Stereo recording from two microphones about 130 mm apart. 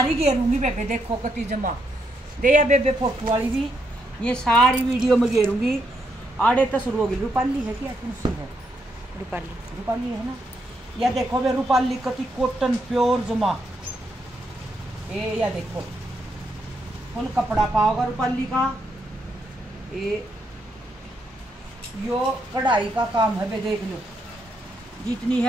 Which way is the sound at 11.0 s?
Centre (ahead or behind).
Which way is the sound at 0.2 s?
60° right (ahead or behind).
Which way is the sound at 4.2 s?
5° left (ahead or behind).